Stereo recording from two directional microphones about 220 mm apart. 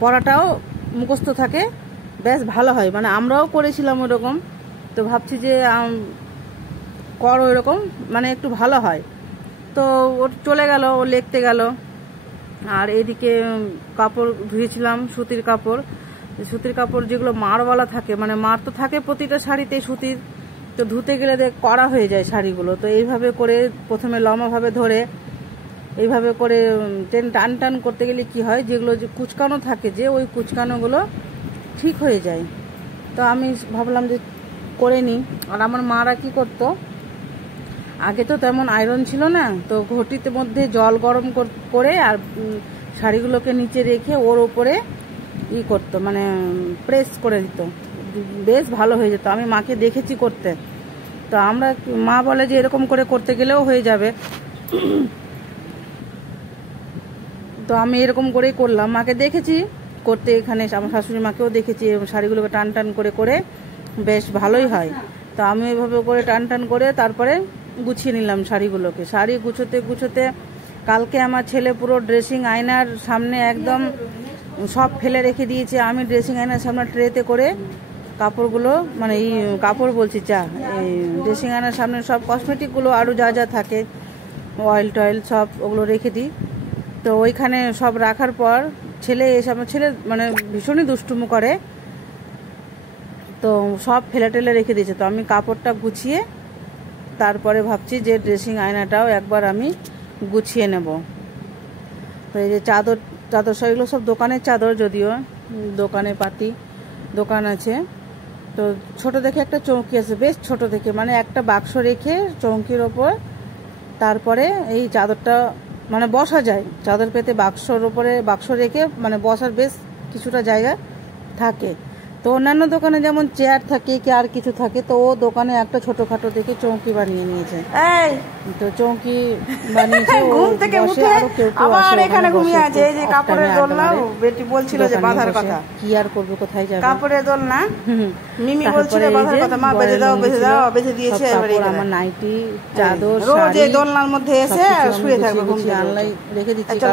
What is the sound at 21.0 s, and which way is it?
Speech, 10° right (ahead or behind).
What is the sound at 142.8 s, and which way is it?
Speech, 10° right (ahead or behind).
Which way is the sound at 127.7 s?
5° right (ahead or behind).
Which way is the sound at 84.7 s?
15° right (ahead or behind).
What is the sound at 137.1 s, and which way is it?
Speech, 5° left (ahead or behind).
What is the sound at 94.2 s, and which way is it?
A woman's voice, 10° right (ahead or behind).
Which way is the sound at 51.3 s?
10° right (ahead or behind).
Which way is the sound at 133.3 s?
20° right (ahead or behind).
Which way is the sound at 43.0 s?
10° right (ahead or behind).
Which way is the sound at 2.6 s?
20° right (ahead or behind).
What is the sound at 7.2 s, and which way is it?
A man's voice, 15° right (ahead or behind).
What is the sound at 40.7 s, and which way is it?
Speech, 20° right (ahead or behind).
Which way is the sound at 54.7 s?
65° right (ahead or behind).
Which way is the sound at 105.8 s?
15° right (ahead or behind).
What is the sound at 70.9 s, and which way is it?
Speech, 10° right (ahead or behind).